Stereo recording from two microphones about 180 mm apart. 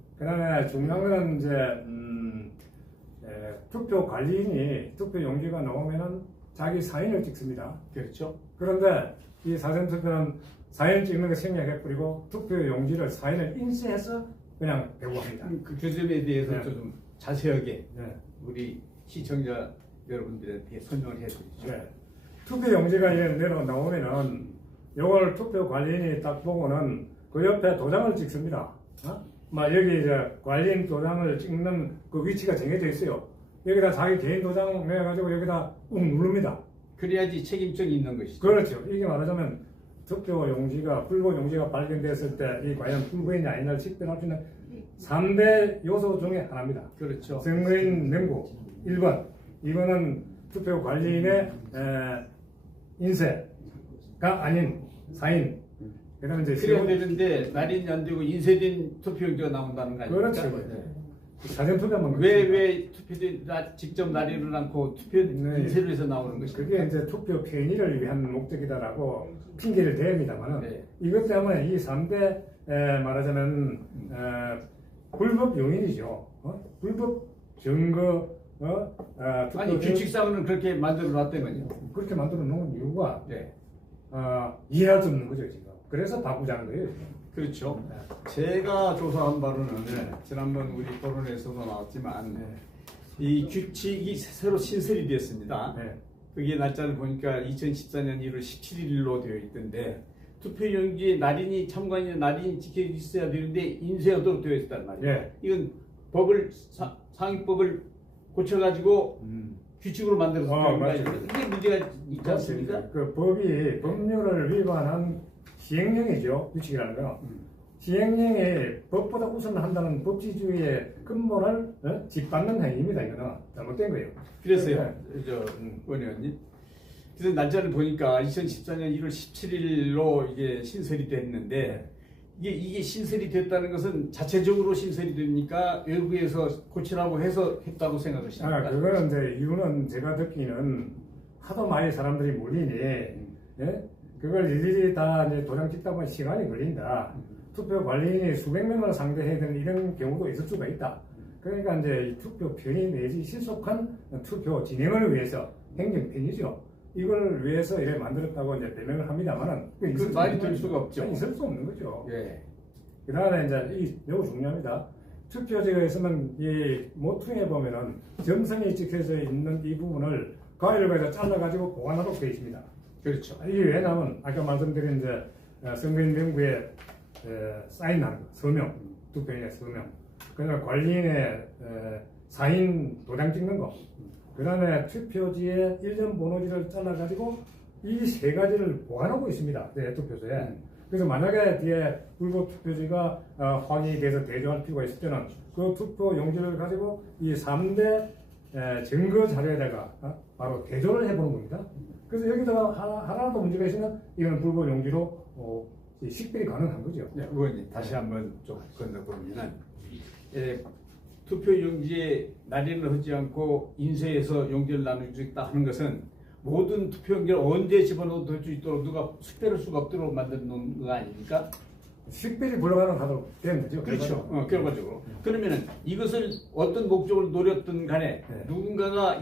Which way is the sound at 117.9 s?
15° left (ahead or behind).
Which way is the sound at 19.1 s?
Centre (ahead or behind).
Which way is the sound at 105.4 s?
Centre (ahead or behind).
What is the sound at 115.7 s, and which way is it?
Speech, 15° left (ahead or behind).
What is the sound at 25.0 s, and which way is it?
Speech, 15° left (ahead or behind).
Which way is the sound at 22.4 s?
15° left (ahead or behind).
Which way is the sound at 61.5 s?
5° left (ahead or behind).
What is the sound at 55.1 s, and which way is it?
Speech, 10° left (ahead or behind).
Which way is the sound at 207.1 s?
Centre (ahead or behind).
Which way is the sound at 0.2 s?
15° left (ahead or behind).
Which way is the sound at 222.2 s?
15° left (ahead or behind).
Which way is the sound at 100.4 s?
Centre (ahead or behind).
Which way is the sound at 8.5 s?
15° left (ahead or behind).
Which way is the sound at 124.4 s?
Centre (ahead or behind).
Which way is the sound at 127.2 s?
Centre (ahead or behind).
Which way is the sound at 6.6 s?
15° left (ahead or behind).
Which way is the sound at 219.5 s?
Centre (ahead or behind).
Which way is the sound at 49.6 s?
15° left (ahead or behind).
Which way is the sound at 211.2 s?
Centre (ahead or behind).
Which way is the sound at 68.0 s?
15° left (ahead or behind).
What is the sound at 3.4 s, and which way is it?
Speech, 15° left (ahead or behind).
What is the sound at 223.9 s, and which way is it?
A man's voice, centre (ahead or behind).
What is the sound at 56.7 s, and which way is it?
A man's voice, centre (ahead or behind).